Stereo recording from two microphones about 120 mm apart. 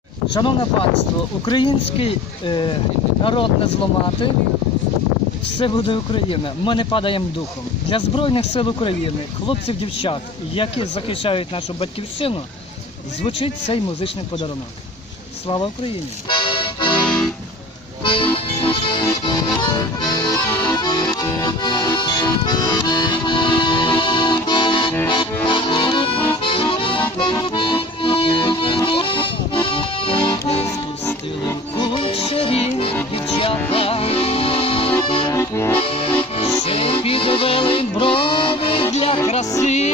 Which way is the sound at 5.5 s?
45° left (ahead or behind).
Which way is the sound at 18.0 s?
45° left (ahead or behind).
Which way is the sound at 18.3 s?
50° left (ahead or behind).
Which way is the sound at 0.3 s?
40° left (ahead or behind).